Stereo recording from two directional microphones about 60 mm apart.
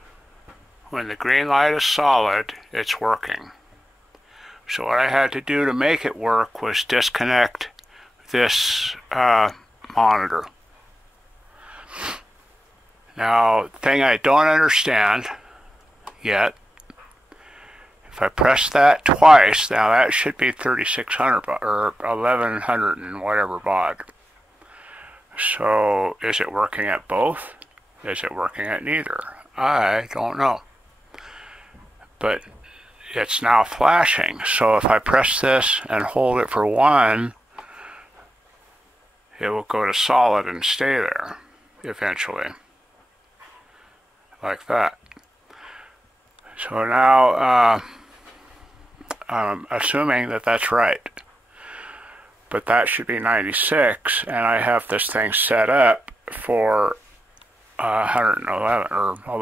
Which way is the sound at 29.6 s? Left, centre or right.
Centre.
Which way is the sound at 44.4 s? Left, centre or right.
Centre.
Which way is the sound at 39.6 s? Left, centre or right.
Centre.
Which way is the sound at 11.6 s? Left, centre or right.
Centre.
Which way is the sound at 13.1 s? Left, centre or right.
Centre.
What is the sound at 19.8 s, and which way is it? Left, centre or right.
Speech, centre.